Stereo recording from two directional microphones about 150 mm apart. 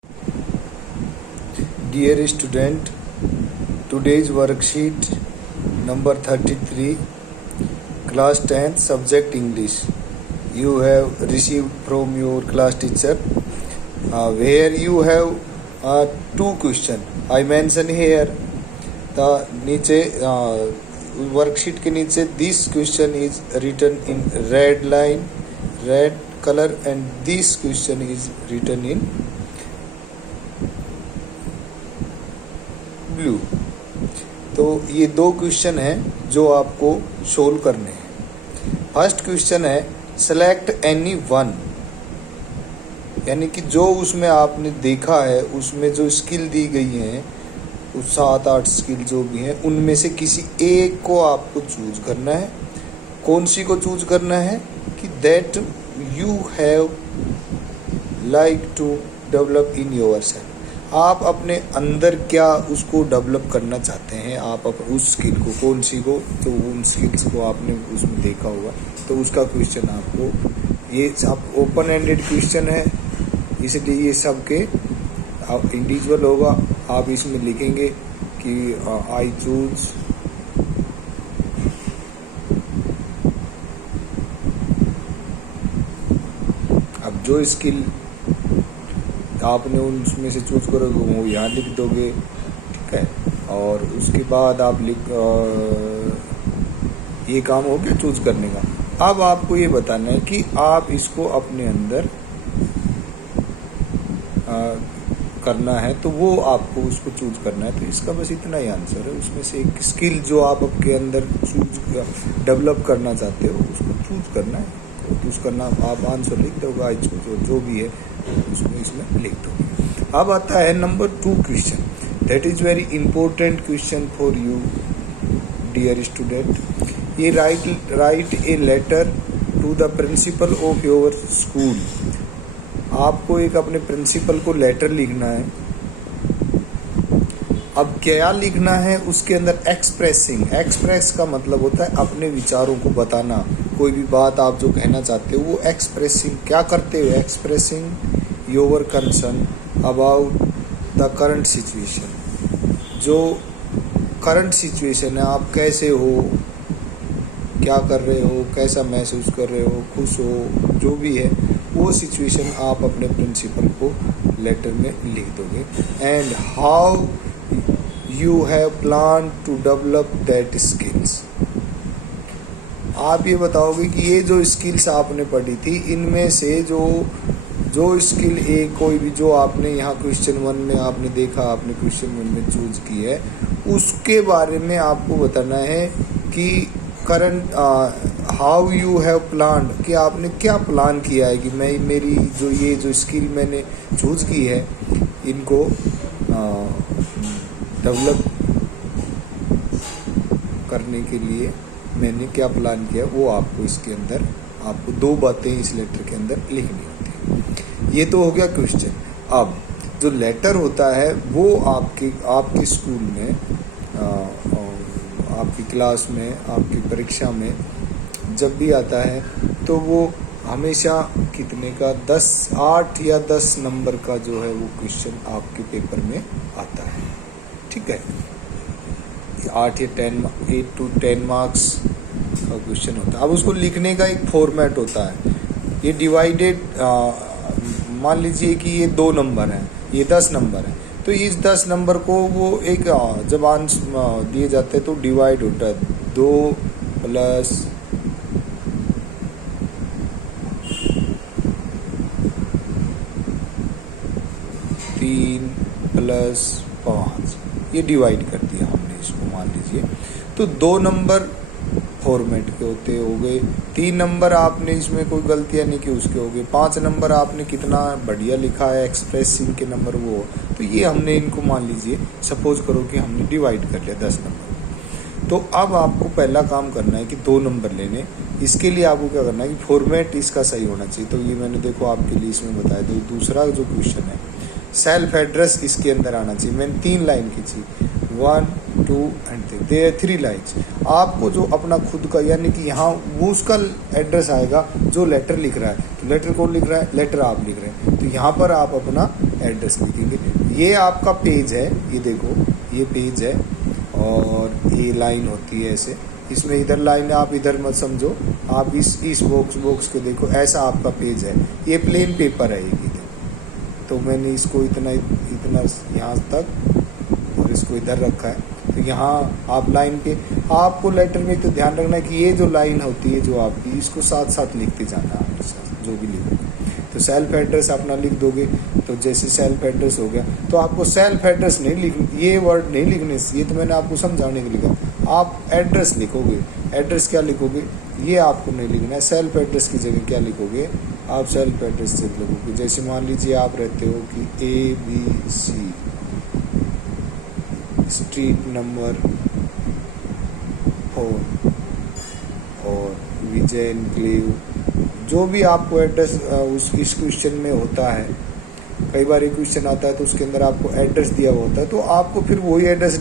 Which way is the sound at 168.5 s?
25° right (ahead or behind).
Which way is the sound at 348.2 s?
20° right (ahead or behind).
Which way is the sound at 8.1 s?
10° right (ahead or behind).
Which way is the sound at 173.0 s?
25° right (ahead or behind).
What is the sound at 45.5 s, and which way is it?
A man's voice, centre (ahead or behind).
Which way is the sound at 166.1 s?
25° right (ahead or behind).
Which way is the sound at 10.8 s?
5° right (ahead or behind).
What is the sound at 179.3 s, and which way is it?
Speech, 25° right (ahead or behind).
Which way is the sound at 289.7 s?
20° right (ahead or behind).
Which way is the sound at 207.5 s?
25° right (ahead or behind).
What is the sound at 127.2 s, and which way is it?
Speech, 15° right (ahead or behind).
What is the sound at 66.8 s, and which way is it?
Speech, 20° right (ahead or behind).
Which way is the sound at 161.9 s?
25° right (ahead or behind).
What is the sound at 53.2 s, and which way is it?
A man's voice, 5° right (ahead or behind).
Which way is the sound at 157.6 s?
25° right (ahead or behind).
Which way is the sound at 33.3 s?
5° right (ahead or behind).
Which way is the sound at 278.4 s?
15° right (ahead or behind).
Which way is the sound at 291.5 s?
20° right (ahead or behind).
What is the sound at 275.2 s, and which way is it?
A man's voice, 15° right (ahead or behind).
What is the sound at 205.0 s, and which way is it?
A man's voice, 25° right (ahead or behind).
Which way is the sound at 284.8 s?
20° right (ahead or behind).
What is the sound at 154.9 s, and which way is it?
A man's voice, 20° right (ahead or behind).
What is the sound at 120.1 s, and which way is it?
Speech, 15° right (ahead or behind).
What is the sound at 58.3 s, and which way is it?
A man's voice, 5° right (ahead or behind).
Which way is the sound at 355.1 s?
15° right (ahead or behind).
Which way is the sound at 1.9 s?
5° right (ahead or behind).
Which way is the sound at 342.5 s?
15° right (ahead or behind).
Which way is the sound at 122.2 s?
15° right (ahead or behind).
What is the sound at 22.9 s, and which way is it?
A man's voice, 5° right (ahead or behind).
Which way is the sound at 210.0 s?
25° right (ahead or behind).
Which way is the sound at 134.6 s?
20° right (ahead or behind).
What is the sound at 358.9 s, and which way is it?
A man's voice, 20° right (ahead or behind).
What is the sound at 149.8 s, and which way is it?
A man's voice, 20° right (ahead or behind).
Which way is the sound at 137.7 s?
20° right (ahead or behind).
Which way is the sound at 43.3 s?
Centre (ahead or behind).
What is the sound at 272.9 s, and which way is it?
A man's voice, 15° right (ahead or behind).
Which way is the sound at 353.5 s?
15° right (ahead or behind).